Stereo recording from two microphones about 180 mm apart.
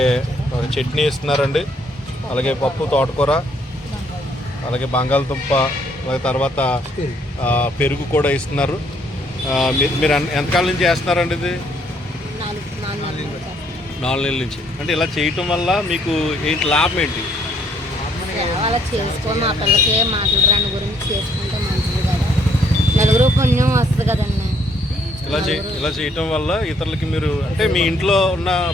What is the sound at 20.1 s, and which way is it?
Speech, 30° right (ahead or behind).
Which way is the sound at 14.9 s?
Centre (ahead or behind).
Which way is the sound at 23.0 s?
15° right (ahead or behind).